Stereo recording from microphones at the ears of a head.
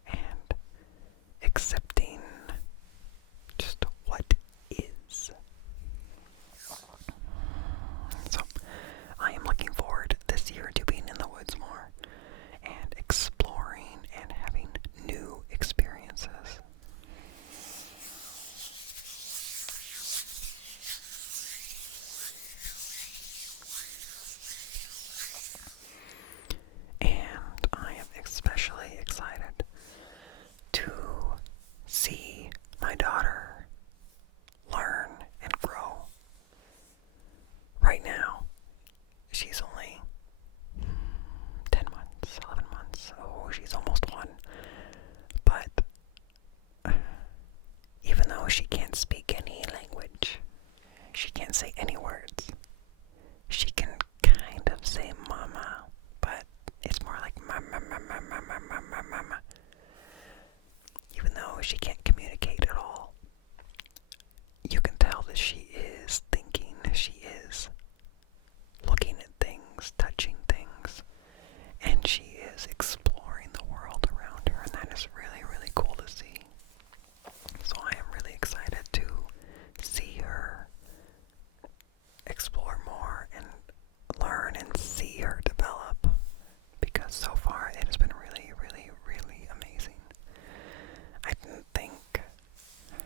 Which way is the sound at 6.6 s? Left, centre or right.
Right.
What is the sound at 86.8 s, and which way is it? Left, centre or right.
Whispering, right.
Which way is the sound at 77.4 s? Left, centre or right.
Left.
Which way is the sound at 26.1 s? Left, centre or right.
Left.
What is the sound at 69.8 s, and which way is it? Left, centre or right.
Whispering, left.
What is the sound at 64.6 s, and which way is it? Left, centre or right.
Whispering, left.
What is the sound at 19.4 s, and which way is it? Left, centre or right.
Music, right.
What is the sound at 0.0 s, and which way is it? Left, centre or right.
Whispering, left.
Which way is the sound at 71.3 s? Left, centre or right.
Right.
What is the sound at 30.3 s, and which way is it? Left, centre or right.
Whispering, right.